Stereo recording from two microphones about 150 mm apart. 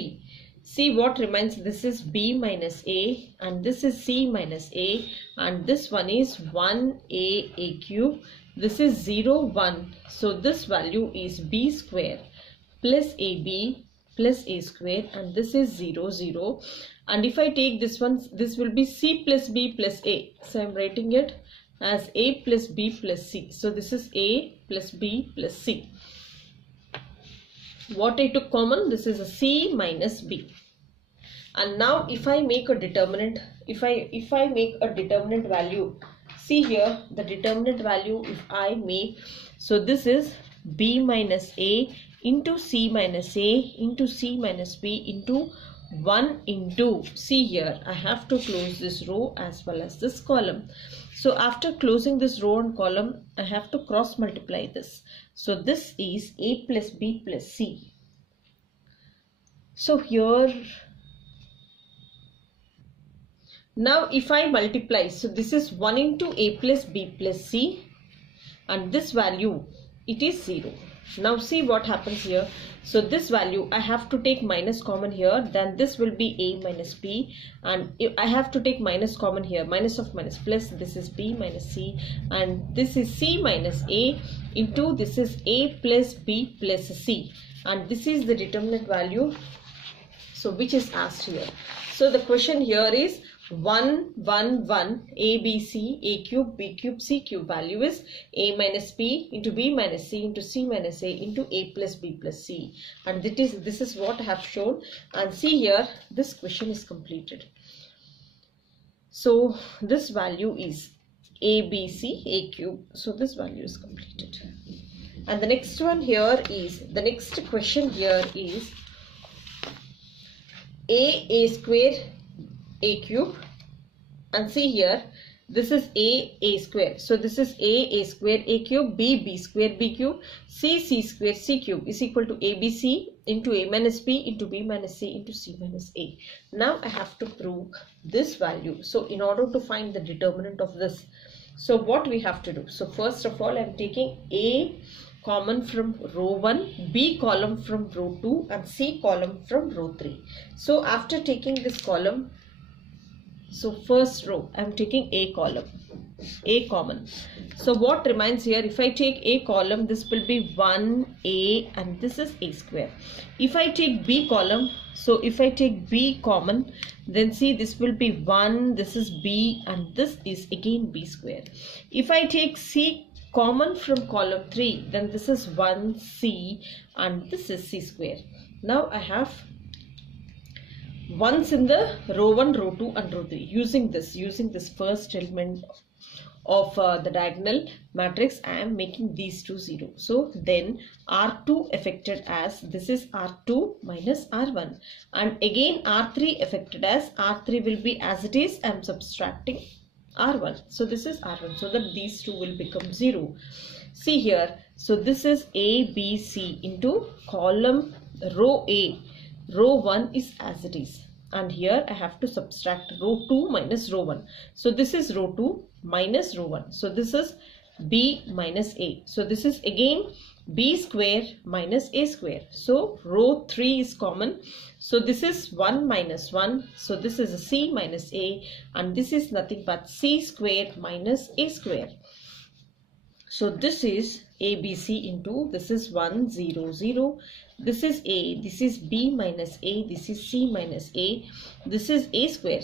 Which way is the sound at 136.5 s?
25° left (ahead or behind).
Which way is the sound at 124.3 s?
30° left (ahead or behind).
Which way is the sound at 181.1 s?
45° left (ahead or behind).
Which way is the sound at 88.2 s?
30° left (ahead or behind).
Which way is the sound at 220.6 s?
35° left (ahead or behind).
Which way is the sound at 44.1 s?
45° left (ahead or behind).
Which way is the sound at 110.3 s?
30° left (ahead or behind).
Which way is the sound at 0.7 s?
40° left (ahead or behind).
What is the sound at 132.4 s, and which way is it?
Speech, 25° left (ahead or behind).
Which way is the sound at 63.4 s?
30° left (ahead or behind).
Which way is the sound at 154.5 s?
50° left (ahead or behind).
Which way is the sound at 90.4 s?
20° left (ahead or behind).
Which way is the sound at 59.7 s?
50° left (ahead or behind).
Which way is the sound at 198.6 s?
45° left (ahead or behind).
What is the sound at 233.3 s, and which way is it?
A woman's voice, 45° left (ahead or behind).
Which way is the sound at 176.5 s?
45° left (ahead or behind).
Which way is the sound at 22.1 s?
40° left (ahead or behind).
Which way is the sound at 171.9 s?
55° left (ahead or behind).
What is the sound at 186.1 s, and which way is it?
Speech, 40° left (ahead or behind).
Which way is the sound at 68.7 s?
30° left (ahead or behind).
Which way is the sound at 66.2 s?
30° left (ahead or behind).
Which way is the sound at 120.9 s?
25° left (ahead or behind).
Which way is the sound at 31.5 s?
30° left (ahead or behind).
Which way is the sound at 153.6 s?
40° left (ahead or behind).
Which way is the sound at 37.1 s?
40° left (ahead or behind).